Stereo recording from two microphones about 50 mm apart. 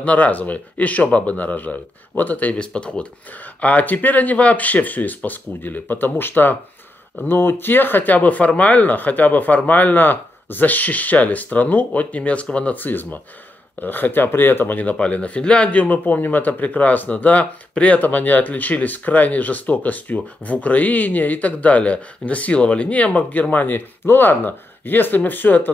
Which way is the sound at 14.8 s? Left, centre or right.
Centre.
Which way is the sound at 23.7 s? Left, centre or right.
Left.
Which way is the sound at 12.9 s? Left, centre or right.
Left.